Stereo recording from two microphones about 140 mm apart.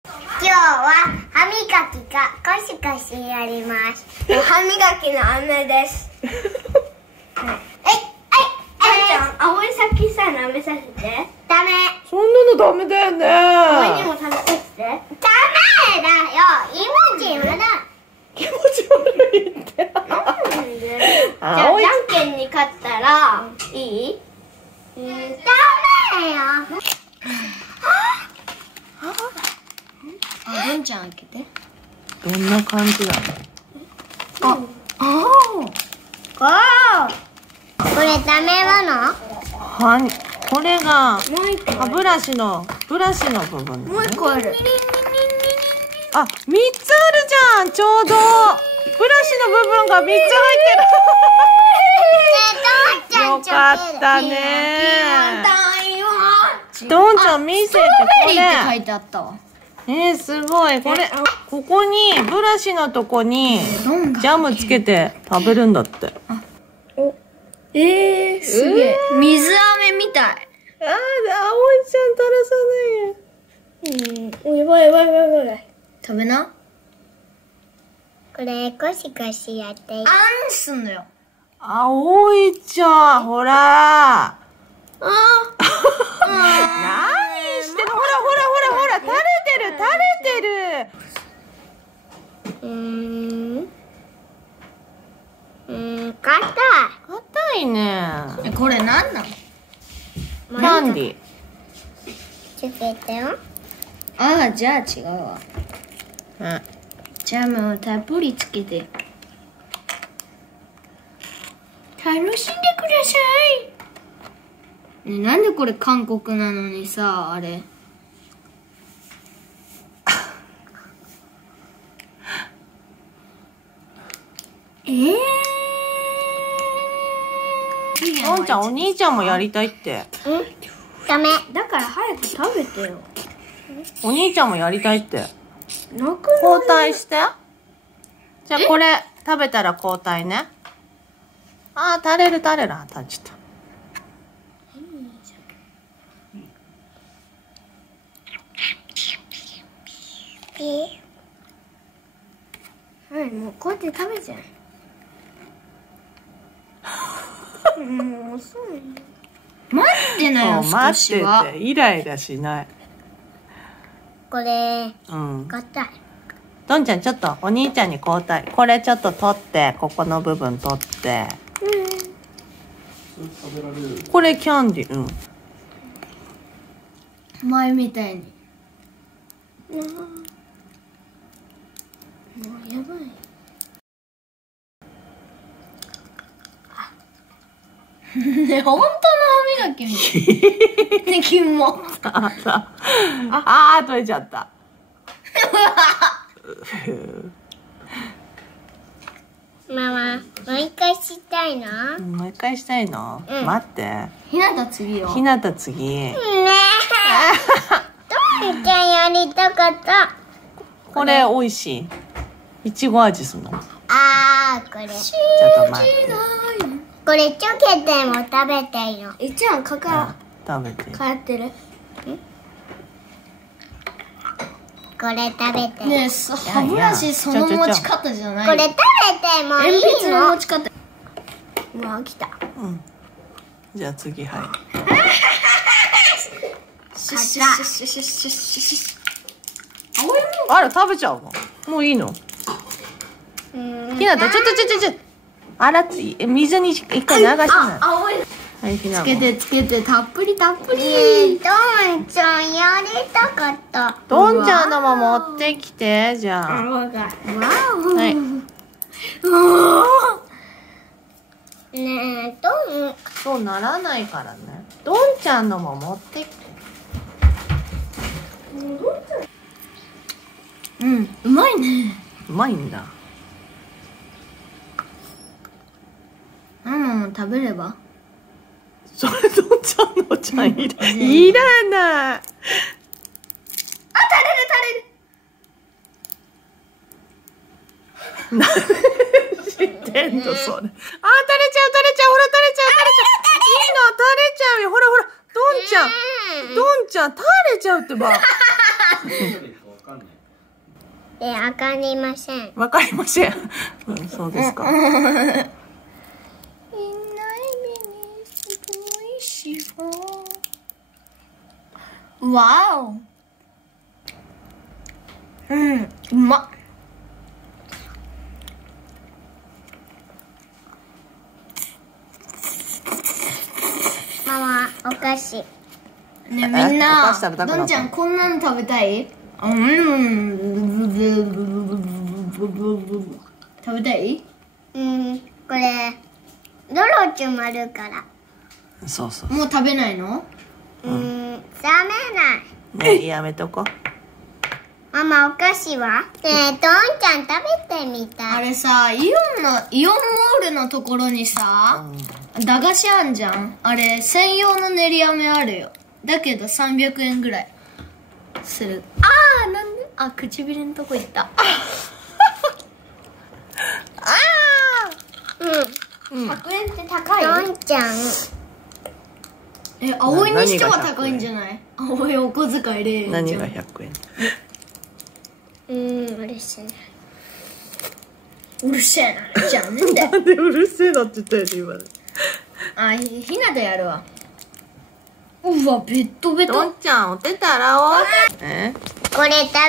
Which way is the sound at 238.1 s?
15° left (ahead or behind).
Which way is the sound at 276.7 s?
30° right (ahead or behind).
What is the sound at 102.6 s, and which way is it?
Speech, 20° right (ahead or behind).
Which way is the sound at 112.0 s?
90° right.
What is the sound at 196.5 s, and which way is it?
A child's voice, 5° left (ahead or behind).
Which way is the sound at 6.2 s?
5° right (ahead or behind).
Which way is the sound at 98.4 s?
90° right.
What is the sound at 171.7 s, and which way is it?
Babbling, 25° right (ahead or behind).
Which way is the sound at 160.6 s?
10° right (ahead or behind).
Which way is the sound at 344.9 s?
5° right (ahead or behind).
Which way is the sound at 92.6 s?
5° left (ahead or behind).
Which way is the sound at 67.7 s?
60° right (ahead or behind).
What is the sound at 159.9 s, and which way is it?
Speech, 15° right (ahead or behind).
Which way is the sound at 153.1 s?
15° right (ahead or behind).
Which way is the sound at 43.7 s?
10° right (ahead or behind).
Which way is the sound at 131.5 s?
25° right (ahead or behind).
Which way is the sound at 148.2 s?
65° right (ahead or behind).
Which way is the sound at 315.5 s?
50° right (ahead or behind).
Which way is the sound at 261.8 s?
30° left (ahead or behind).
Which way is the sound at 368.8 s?
25° left (ahead or behind).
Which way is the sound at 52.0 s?
20° right (ahead or behind).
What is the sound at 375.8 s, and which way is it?
Speech, centre (ahead or behind).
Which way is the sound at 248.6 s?
10° right (ahead or behind).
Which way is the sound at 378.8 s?
35° right (ahead or behind).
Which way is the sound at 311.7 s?
50° right (ahead or behind).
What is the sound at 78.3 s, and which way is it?
Speech, 10° left (ahead or behind).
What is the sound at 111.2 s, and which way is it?
Mechanisms, 35° right (ahead or behind).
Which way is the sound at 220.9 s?
30° right (ahead or behind).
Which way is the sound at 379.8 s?
20° right (ahead or behind).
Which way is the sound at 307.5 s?
35° right (ahead or behind).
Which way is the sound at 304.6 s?
70° right (ahead or behind).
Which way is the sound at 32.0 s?
10° right (ahead or behind).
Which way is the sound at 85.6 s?
5° right (ahead or behind).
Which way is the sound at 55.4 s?
45° right (ahead or behind).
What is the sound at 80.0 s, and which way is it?
A woman's voice, 75° right (ahead or behind).